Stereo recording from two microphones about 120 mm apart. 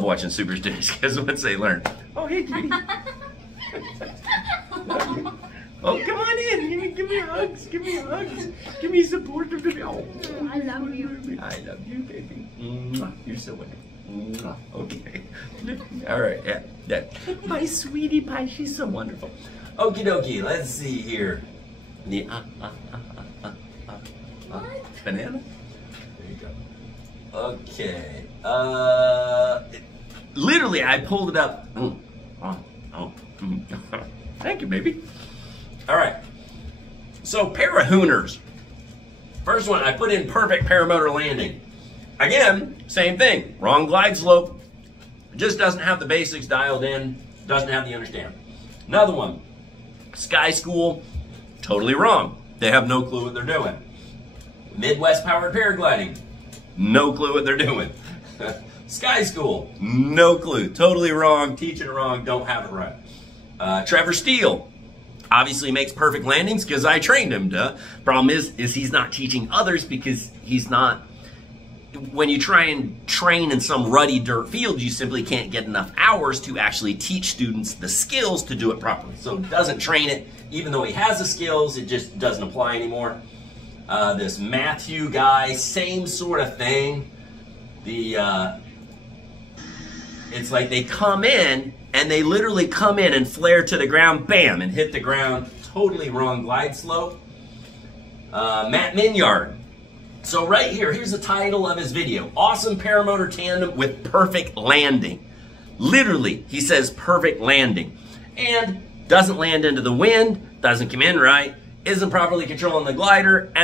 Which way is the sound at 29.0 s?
20° left (ahead or behind).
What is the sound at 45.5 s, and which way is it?
A man's voice, 5° right (ahead or behind).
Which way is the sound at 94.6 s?
Centre (ahead or behind).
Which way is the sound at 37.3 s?
5° right (ahead or behind).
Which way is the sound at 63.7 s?
5° left (ahead or behind).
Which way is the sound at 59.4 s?
20° left (ahead or behind).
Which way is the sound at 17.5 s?
5° right (ahead or behind).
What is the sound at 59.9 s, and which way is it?
Speech, 5° right (ahead or behind).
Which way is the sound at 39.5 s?
5° left (ahead or behind).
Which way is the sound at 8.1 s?
10° right (ahead or behind).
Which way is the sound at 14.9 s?
10° right (ahead or behind).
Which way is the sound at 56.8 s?
10° right (ahead or behind).